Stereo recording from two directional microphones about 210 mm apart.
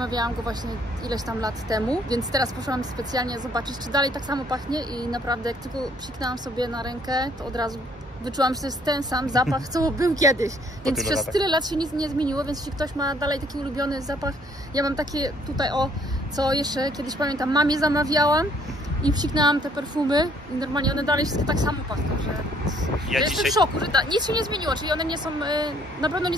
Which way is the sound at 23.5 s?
20° right (ahead or behind).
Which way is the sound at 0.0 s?
20° right (ahead or behind).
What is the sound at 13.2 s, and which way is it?
Speech, 20° right (ahead or behind).